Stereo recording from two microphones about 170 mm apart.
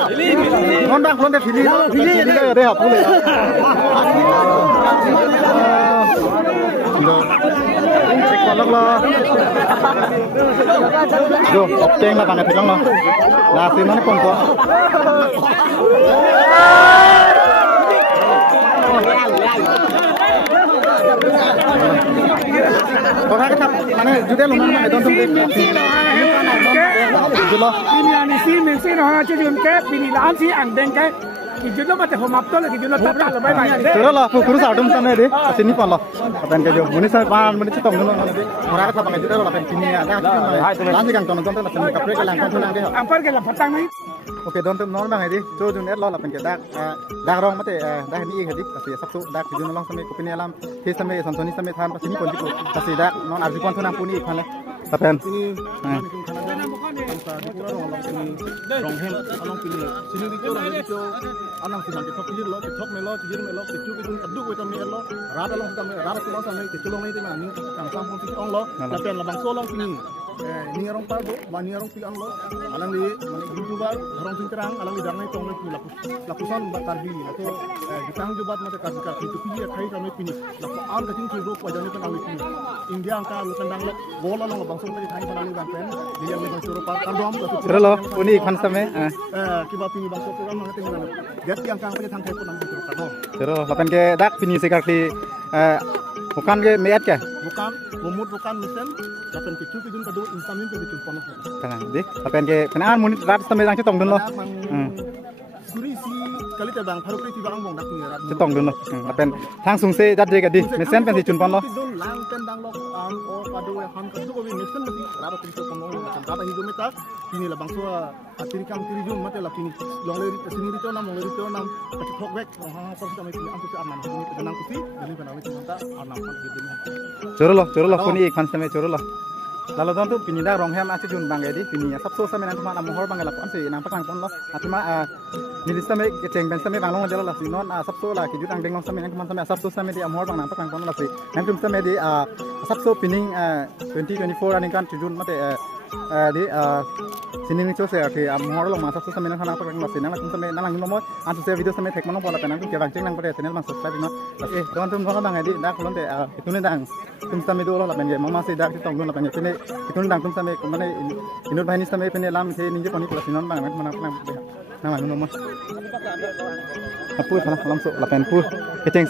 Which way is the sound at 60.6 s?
40° right (ahead or behind).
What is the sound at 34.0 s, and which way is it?
Speech, centre (ahead or behind).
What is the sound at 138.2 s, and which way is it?
Speech, 20° right (ahead or behind).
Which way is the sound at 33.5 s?
15° right (ahead or behind).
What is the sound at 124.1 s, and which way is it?
Speech, centre (ahead or behind).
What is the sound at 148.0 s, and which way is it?
Speech, 20° right (ahead or behind).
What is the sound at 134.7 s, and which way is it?
Speech, 20° right (ahead or behind).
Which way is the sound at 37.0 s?
10° left (ahead or behind).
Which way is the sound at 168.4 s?
5° right (ahead or behind).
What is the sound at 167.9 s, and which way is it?
Speech, 30° right (ahead or behind).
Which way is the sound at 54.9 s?
15° left (ahead or behind).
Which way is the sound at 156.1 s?
35° right (ahead or behind).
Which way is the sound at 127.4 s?
5° left (ahead or behind).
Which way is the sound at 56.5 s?
45° right (ahead or behind).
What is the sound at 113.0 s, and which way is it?
Speech, centre (ahead or behind).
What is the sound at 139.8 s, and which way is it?
Speech, 20° right (ahead or behind).